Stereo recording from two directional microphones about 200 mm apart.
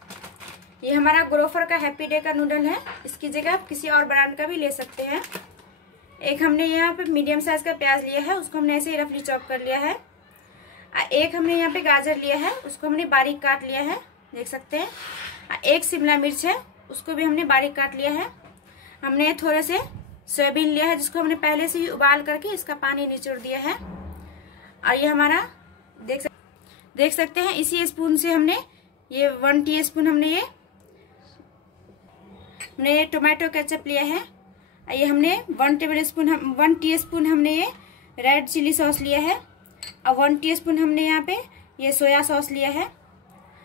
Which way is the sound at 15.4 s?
45° left (ahead or behind).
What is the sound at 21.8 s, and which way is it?
A woman's voice, 50° left (ahead or behind).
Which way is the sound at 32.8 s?
50° left (ahead or behind).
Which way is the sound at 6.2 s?
50° left (ahead or behind).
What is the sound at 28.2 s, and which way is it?
A woman's voice, 55° left (ahead or behind).